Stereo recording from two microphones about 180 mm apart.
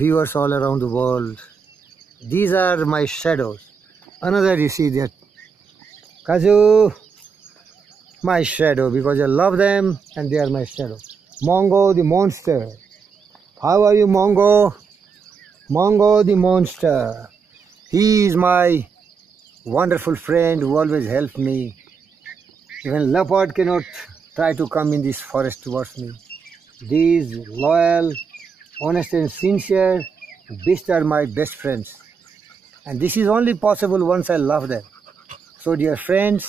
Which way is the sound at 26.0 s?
5° left (ahead or behind).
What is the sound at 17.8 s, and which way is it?
Speech, 20° right (ahead or behind).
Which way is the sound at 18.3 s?
10° right (ahead or behind).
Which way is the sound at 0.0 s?
10° left (ahead or behind).